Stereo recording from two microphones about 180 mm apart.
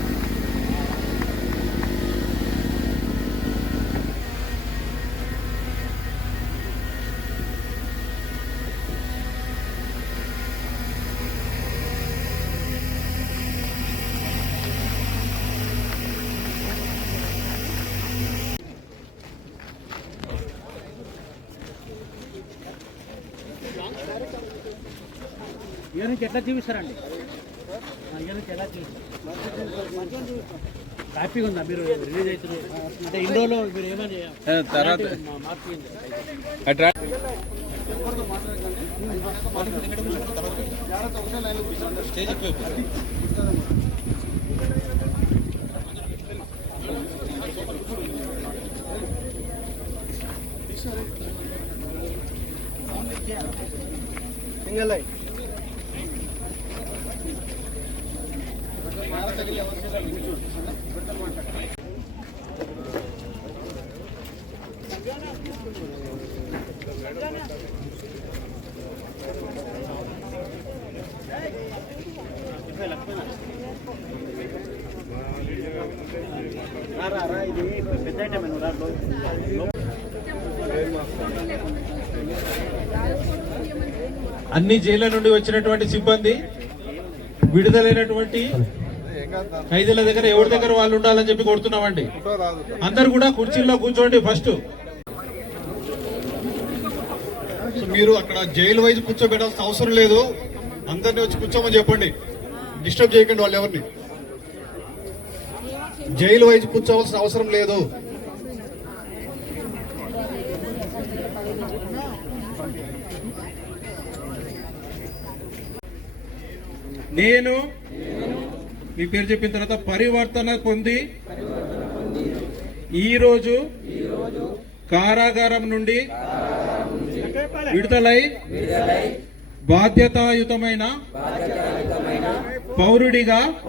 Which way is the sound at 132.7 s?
65° right (ahead or behind).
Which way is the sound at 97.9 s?
35° right (ahead or behind).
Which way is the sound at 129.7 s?
65° right (ahead or behind).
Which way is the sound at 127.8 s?
70° right (ahead or behind).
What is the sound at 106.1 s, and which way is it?
A man's voice, 50° right (ahead or behind).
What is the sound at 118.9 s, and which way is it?
Speech, 65° right (ahead or behind).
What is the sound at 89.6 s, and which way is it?
A man's voice, 25° right (ahead or behind).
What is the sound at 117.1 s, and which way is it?
Speech, 70° right (ahead or behind).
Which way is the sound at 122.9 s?
65° right (ahead or behind).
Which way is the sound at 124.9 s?
65° right (ahead or behind).